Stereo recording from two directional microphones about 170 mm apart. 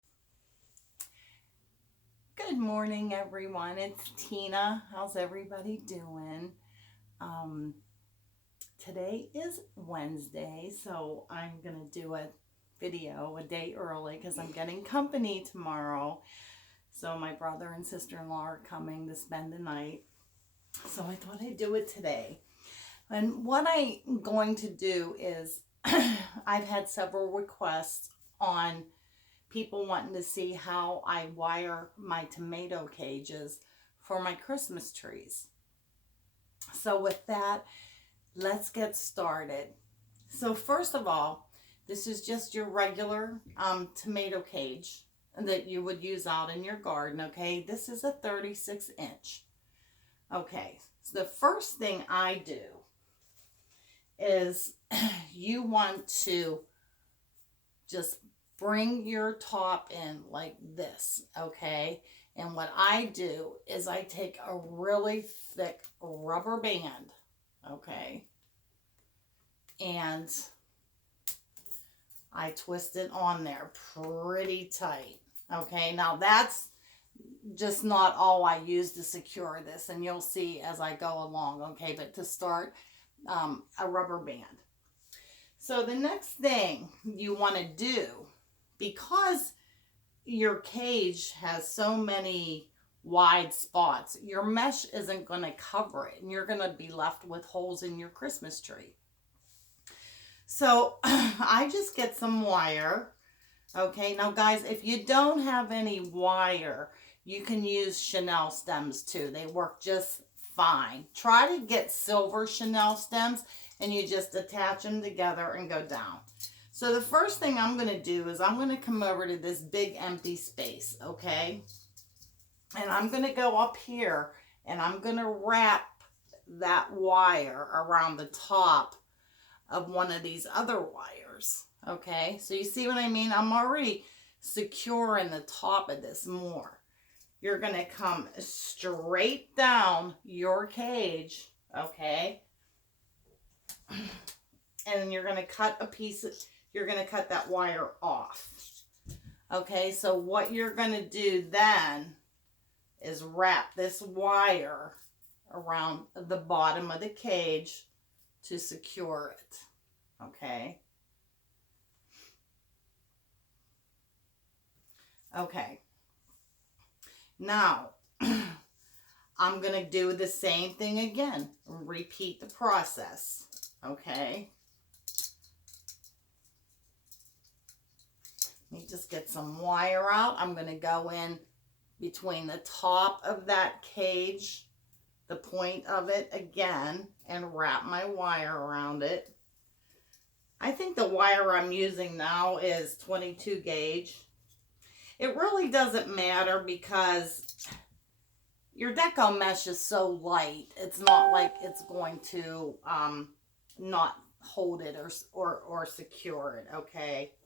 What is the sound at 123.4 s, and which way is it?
Speech, 15° left (ahead or behind).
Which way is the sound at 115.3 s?
20° left (ahead or behind).